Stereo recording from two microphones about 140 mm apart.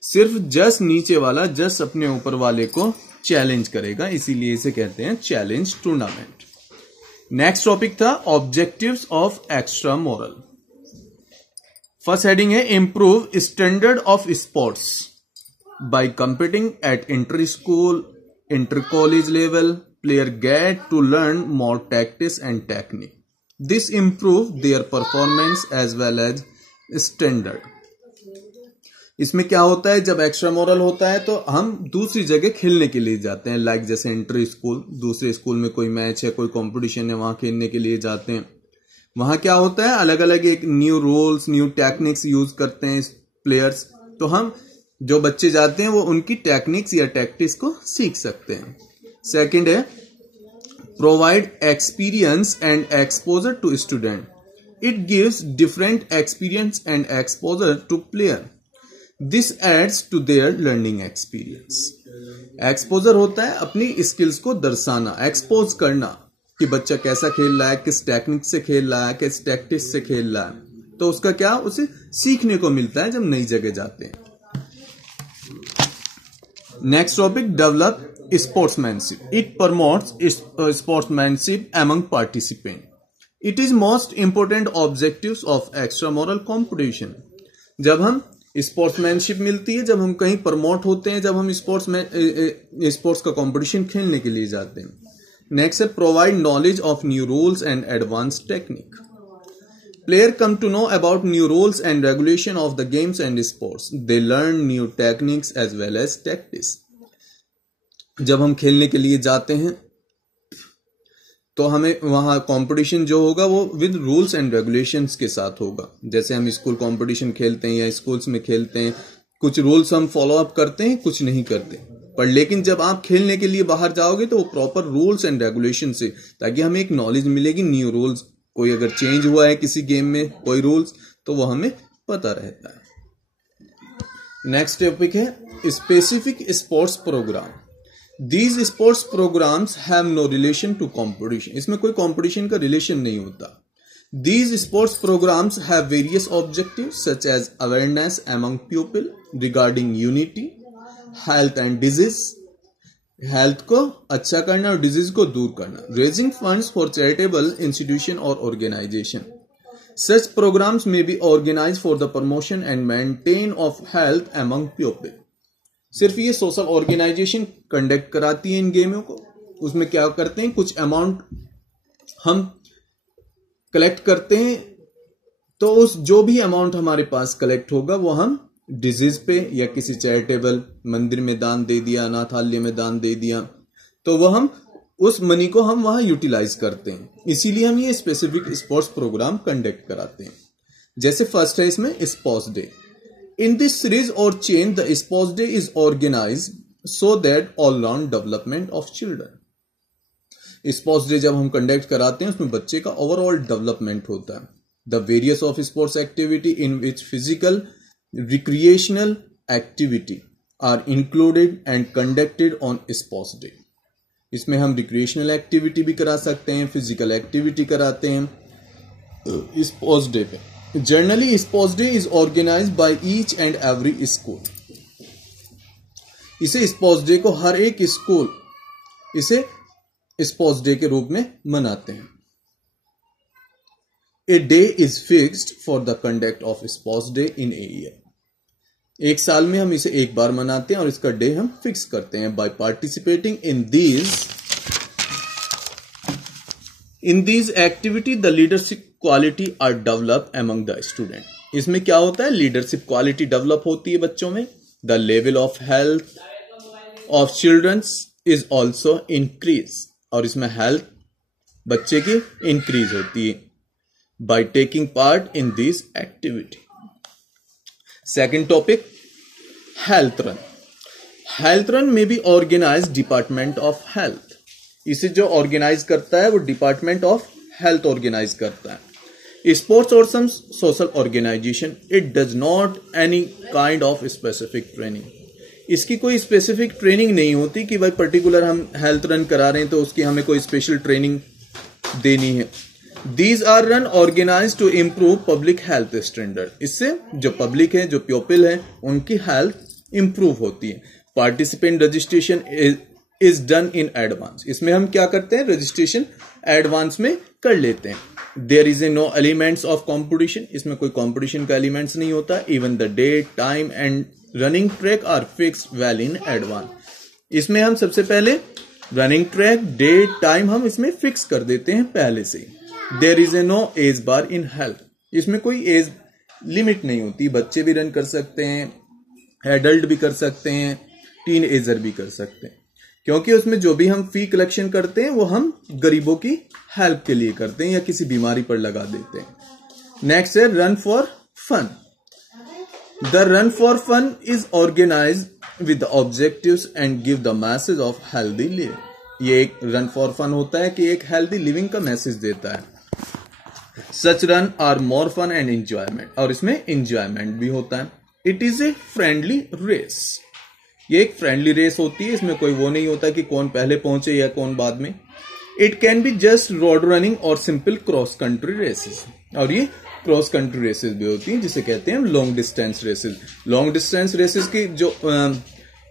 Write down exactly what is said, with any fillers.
सिर्फ जस्ट नीचे वाला जस्ट अपने ऊपर वाले को चैलेंज करेगा, इसीलिए इसे कहते हैं चैलेंज टूर्नामेंट। नेक्स्ट टॉपिक था objectives of extra moral. First heading है improve standard of sports bye competing eight inter school inter college level, player gate to learn more tactics and technique, this improve their performance as well as standard. इसमें क्या होता है, जब extra moral होता है तो हम दूसरी जगह खेलने के लिए जाते हैं, लाइक जैसे इंटर स्कूल, दूसरे स्कूल में कोई मैच है, कोई कंपटीशन है, वहां खेलने के लिए जाते हैं। वहां क्या होता है, अलग अलग एक new rules new techniques use करते हैं प्लेयर्स, तो हम जो बच्चे जाते हैं वो उनकी टेक्निक्स या टैक्टिक्स को सीख सकते हैं। सेकंड है provide experience and exposure to student, it gives different experience and exposure to player, this ads to their learning experience. Exposure होता है अपनी स्किल्स को दर्शाना, एक्सपोज करना कि बच्चा कैसा खेल रहा है, किस टेक्निक से खेल रहा है, किस टैक्टिक्स से खेल रहा है, तो उसका क्या उसे सीखने को मिलता है जब नई जगह जाते हैं। Next topic develop sportsmanship, it promotes sportsmanship among participant, it is most important objectives of extra moral competition. जब हम स्पोर्ट्समैनशिप मिलती है, जब हम कहीं प्रमोट होते हैं, जब हम स्पोर्ट्स में स्पोर्ट्स का कंपटीशन खेलने के लिए जाते हैं। नेक्स्ट है provide knowledge of new rules and advance technique, player come to know about new rules and regulation of the games and sports, they learn new techniques as well as tactics. जब हम खेलने के लिए जाते हैं तो हमें वहां कंपटीशन जो होगा वो विद रूल्स एंड रेगुलेशंस के साथ होगा। जैसे हम स्कूल कंपटीशन खेलते हैं या स्कूल्स में खेलते हैं, कुछ रूल्स हम फॉलो अप करते हैं, कुछ नहीं करते, पर लेकिन जब आप खेलने के लिए बाहर जाओगे तो वो प्रॉपर रूल्स एंड रेगुलेशन से, ताकि हमें एक नॉलेज मिलेगी न्यू रूल्स, कोई अगर चेंज हुआ है किसी गेम में कोई रूल्स तो वो हमें पता रहता है। नेक्स्ट टॉपिक है specific sports programme, These sports programs have no relation to competition, इसमें कोई competition का relation नहीं होता। These sports programs have various objectives such as awareness among pupil regarding unity, health and disease, health को अच्छा करना और disease को दूर करना, raising funds for charitable institution or organization. Such programs may be organized for the promotion and maintain of health among pupil. सिर्फ ये social organisation conduct कराती है इन गेमों को। उसमें क्या करते हैं, कुछ अमाउंट हम कलेक्ट करते हैं, तो उस जो भी अमाउंट हमारे पास कलेक्ट होगा वो हम डिजीज पे या किसी चैरिटेबल मंदिर में दान दे दिया, अनाथालय में दान दे दिया, तो वो हम उस मनी को हम वहां यूटिलाइज करते हैं। इसीलिए हम ये स्पेसिफिक स्पोर्ट्स प्रोग्राम कंडक्ट कराते हैं। जैसे फर्स्ट है इसमें sports day, In this series or chain, the sports day is organized so that all-round development of children. Sports day जब हम कंडक्ट कराते हैं उसमें बच्चे का ओवरऑल डेवलपमेंट होता है. The various of sports activity in which physical recreational activity are included and conducted on sports day. इसमें हम रिक्रिएशनल एक्टिविटी भी करा सकते हैं, फिजिकल एक्टिविटी कराते हैं स्पोर्ट्स डे पे. Generally sports day is organised by each and every school. इसे स्पोर्ट्स डे को हर एक स्कूल इसे स्पोर्ट्स डे के रूप में मनाते हैं. A day is fixed for the conduct of sports day in a year. एक साल में हम इसे एक बार मनाते हैं और इसका डे हम फिक्स करते हैं. By participating in these in these activity the leadership quality are develop among the student. इसमें क्या होता है, लीडरशिप क्वालिटी डेवलप होती है बच्चों में. The level of health of children's is also increase. और इसमें हेल्थ बच्चे की इंक्रीज होती है by taking part in this activity. Second topic, health run. Health run में B organise department of health. इसे जो ऑर्गेनाइज करता है वो डिपार्टमेंट ऑफ हेल्थ ऑर्गेनाइज करता है. स्पोर्ट्स और some social organisation, it does not any kind of specific training. इसकी कोई स्पेसिफिक ट्रेनिंग नहीं होती कि भाई पर्टिकुलर हम हेल्थ रन करा रहे हैं तो उसकी हमें कोई स्पेशल ट्रेनिंग देनी है. These are run organized to improve public health standard. इससे जो पब्लिक है, जो पीपल है, उनकी हेल्थ इंप्रूव होती है. Participant registration is done in advance. इसमें हम क्या करते हैं, रजिस्ट्रेशन एडवांस में कर लेते हैं. There is a no elements of competition. इसमें कोई कॉम्पिटिशन का एलिमेंट्स नहीं होता. Even the date, time and running track are fixed well in advance. इसमें हम सबसे पहले रनिंग ट्रैक, डेट, टाइम हम इसमें फिक्स कर देते हैं पहले से. There is a no as bar in health. इसमें कोई एज लिमिट नहीं होती. बच्चे भी रन कर सकते हैं, एडल्ट भी कर सकते हैं, टीन एजर भी कर सकते हैं. क्योंकि उसमें जो भी हम फी कलेक्शन करते हैं वो हम गरीबों की हेल्प के लिए करते हैं या किसी बीमारी पर लगा देते हैं. नेक्स्ट है run for fun. The run for fun is organised with the objectives and give the message of healthy living. ये एक रन फॉर फन होता है कि एक हेल्दी लिविंग का मैसेज देता है. सच run are more fun and enjoyment. और इसमें एंजॉयमेंट भी होता है. It is a friendly race. ये एक फ्रेंडली रेस होती है. इसमें कोई वो नहीं होता कि कौन पहले पहुंचे या कौन बाद में. It can be just road running और सिंपल क्रॉस कंट्री रेसेस. और ये क्रॉस कंट्री रेसेस भी होती हैं जिसे कहते हैं long distance races. Long distance races की जो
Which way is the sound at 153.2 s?
30° left (ahead or behind).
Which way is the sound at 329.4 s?
15° left (ahead or behind).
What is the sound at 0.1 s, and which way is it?
Speech, 15° left (ahead or behind).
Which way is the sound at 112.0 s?
30° left (ahead or behind).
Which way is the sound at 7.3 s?
10° left (ahead or behind).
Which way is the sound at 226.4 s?
30° left (ahead or behind).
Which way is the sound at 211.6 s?
30° left (ahead or behind).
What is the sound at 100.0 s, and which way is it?
Speech, 25° left (ahead or behind).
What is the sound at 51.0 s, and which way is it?
Speech, 20° left (ahead or behind).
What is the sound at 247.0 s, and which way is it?
Speech, 10° left (ahead or behind).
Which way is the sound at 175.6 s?
25° left (ahead or behind).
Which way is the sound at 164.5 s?
25° left (ahead or behind).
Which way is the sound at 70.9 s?
25° left (ahead or behind).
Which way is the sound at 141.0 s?
25° left (ahead or behind).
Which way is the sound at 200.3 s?
30° left (ahead or behind).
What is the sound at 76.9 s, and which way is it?
Speech, 20° left (ahead or behind).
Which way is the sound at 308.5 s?
10° left (ahead or behind).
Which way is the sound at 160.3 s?
25° left (ahead or behind).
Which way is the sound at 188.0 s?
25° left (ahead or behind).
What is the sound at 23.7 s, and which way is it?
Speech, 20° left (ahead or behind).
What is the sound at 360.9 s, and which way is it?
Speech, 15° left (ahead or behind).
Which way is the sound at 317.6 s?
15° left (ahead or behind).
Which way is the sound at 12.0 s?
10° left (ahead or behind).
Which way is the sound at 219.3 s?
35° left (ahead or behind).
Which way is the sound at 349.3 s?
20° left (ahead or behind).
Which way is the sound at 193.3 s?
30° left (ahead or behind).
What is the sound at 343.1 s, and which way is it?
Speech, 15° left (ahead or behind).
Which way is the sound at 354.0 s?
Centre (ahead or behind).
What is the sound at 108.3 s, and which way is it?
Speech, 25° left (ahead or behind).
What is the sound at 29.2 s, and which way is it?
Speech, 20° left (ahead or behind).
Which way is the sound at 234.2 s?
25° left (ahead or behind).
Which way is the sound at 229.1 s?
25° left (ahead or behind).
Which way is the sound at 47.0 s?
20° left (ahead or behind).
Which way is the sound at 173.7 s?
30° left (ahead or behind).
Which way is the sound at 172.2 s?
30° left (ahead or behind).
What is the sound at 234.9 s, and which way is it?
Speech, 25° left (ahead or behind).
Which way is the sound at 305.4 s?
25° left (ahead or behind).